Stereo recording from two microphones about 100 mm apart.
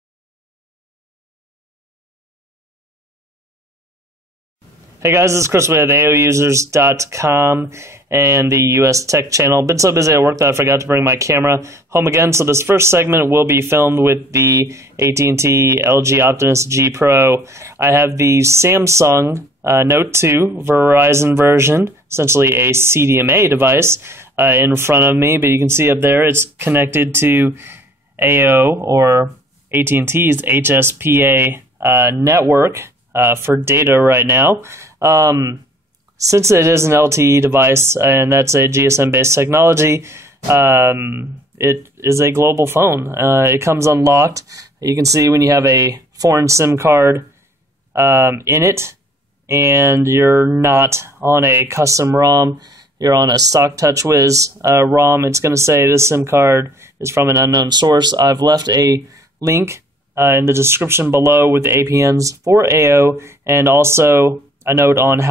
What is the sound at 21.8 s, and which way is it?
Speech, 25° right (ahead or behind).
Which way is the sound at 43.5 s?
30° right (ahead or behind).